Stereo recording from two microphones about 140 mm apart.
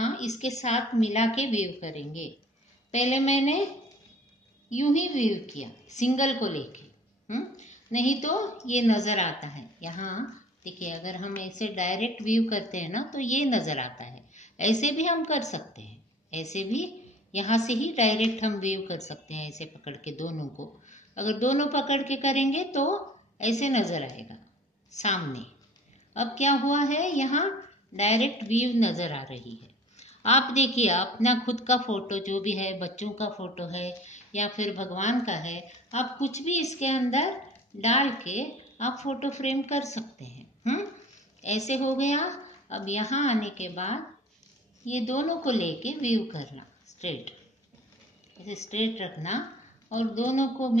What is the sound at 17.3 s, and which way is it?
A woman's voice, 55° left (ahead or behind).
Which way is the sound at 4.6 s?
60° left (ahead or behind).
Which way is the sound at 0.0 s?
55° left (ahead or behind).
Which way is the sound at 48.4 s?
55° left (ahead or behind).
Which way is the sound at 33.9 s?
60° left (ahead or behind).